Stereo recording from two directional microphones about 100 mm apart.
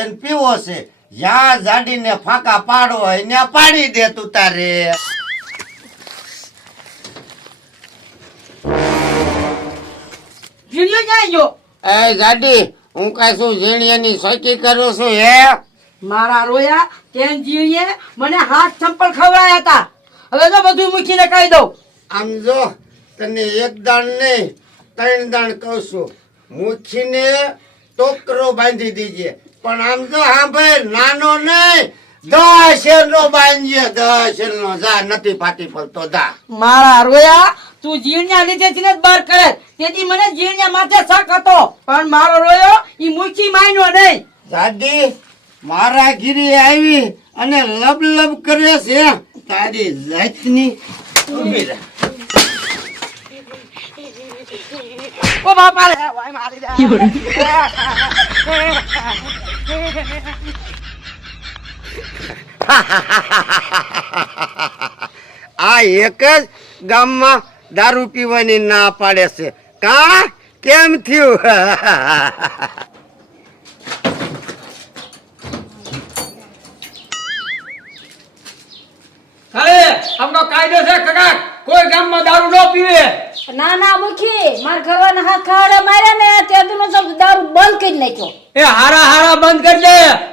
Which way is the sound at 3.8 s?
Centre (ahead or behind).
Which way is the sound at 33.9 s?
20° right (ahead or behind).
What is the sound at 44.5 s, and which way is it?
A woman's voice, 50° left (ahead or behind).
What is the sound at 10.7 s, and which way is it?
Speech, centre (ahead or behind).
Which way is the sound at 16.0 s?
40° left (ahead or behind).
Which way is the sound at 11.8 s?
50° left (ahead or behind).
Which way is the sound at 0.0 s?
20° left (ahead or behind).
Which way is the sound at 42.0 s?
35° left (ahead or behind).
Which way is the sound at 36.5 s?
35° left (ahead or behind).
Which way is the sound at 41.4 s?
25° left (ahead or behind).